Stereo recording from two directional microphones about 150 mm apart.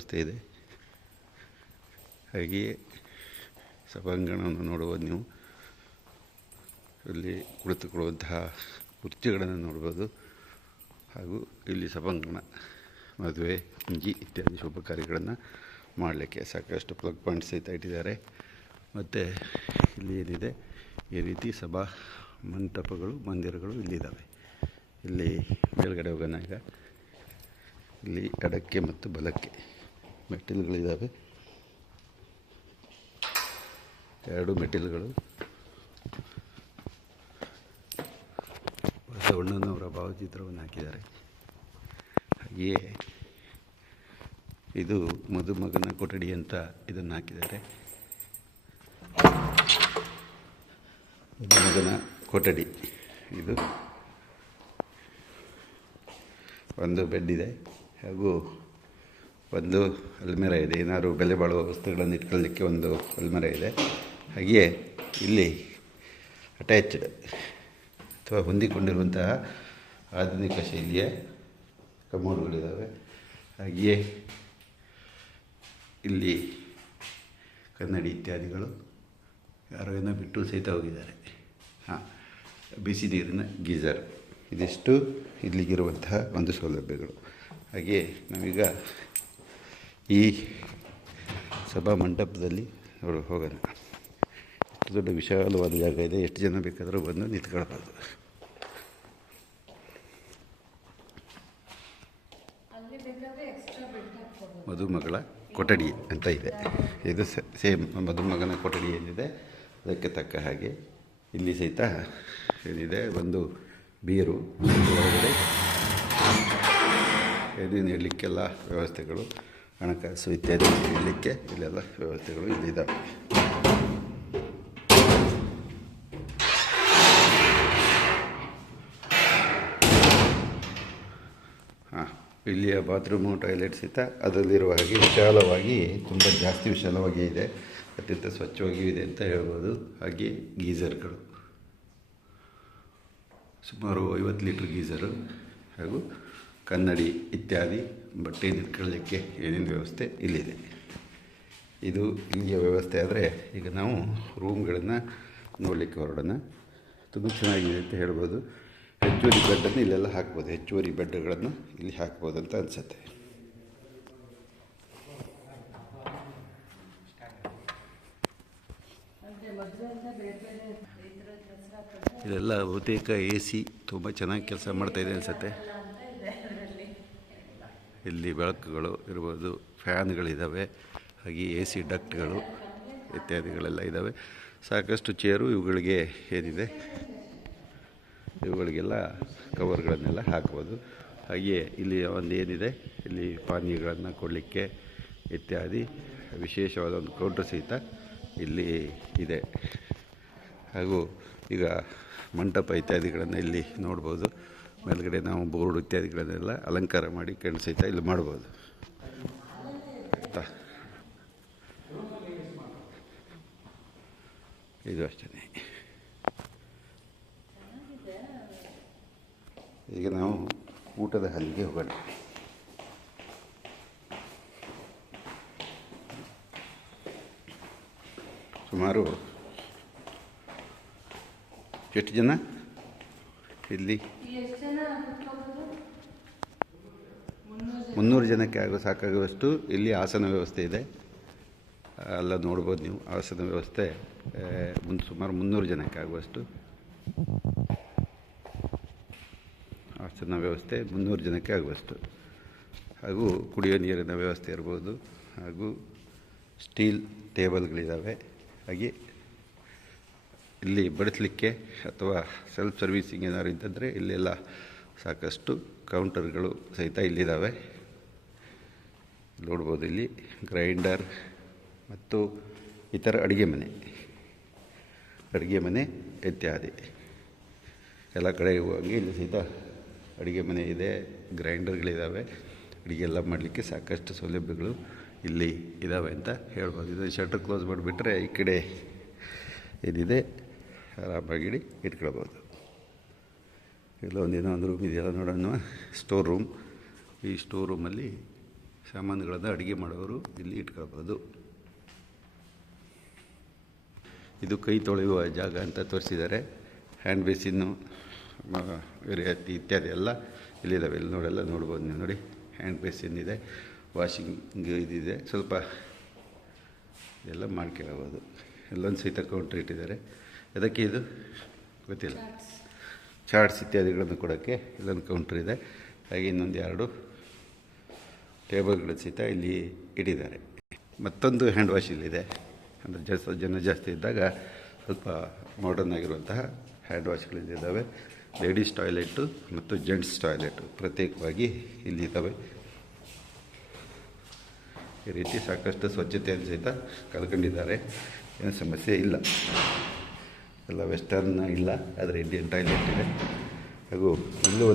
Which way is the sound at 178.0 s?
Centre (ahead or behind).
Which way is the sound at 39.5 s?
15° left (ahead or behind).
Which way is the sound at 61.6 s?
15° right (ahead or behind).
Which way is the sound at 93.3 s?
10° left (ahead or behind).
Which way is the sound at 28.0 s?
20° left (ahead or behind).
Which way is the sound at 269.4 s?
10° left (ahead or behind).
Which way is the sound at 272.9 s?
30° left (ahead or behind).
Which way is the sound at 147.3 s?
10° right (ahead or behind).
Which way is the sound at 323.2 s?
20° left (ahead or behind).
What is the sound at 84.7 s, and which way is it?
Speech, 20° right (ahead or behind).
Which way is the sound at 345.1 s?
5° left (ahead or behind).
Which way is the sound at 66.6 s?
5° right (ahead or behind).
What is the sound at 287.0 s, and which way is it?
Speech, 25° left (ahead or behind).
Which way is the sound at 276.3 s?
10° left (ahead or behind).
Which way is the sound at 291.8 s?
15° left (ahead or behind).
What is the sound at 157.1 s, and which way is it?
Speech, 30° right (ahead or behind).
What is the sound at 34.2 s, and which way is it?
Speech, 30° left (ahead or behind).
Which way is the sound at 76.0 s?
10° left (ahead or behind).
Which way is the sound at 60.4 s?
10° right (ahead or behind).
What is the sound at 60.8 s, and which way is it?
A man's voice, 5° left (ahead or behind).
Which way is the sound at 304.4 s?
5° left (ahead or behind).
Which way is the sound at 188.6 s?
10° left (ahead or behind).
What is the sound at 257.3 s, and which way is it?
A man's voice, 15° left (ahead or behind).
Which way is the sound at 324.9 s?
10° left (ahead or behind).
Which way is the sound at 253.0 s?
15° left (ahead or behind).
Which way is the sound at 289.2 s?
20° left (ahead or behind).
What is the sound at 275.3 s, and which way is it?
A man's voice, 20° left (ahead or behind).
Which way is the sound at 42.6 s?
10° left (ahead or behind).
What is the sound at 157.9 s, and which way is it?
Speech, 15° right (ahead or behind).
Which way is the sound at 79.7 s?
5° left (ahead or behind).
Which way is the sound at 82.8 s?
5° left (ahead or behind).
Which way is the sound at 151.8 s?
Centre (ahead or behind).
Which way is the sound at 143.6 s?
Centre (ahead or behind).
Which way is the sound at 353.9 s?
10° left (ahead or behind).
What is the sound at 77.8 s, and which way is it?
Speech, 20° left (ahead or behind).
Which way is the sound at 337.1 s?
15° left (ahead or behind).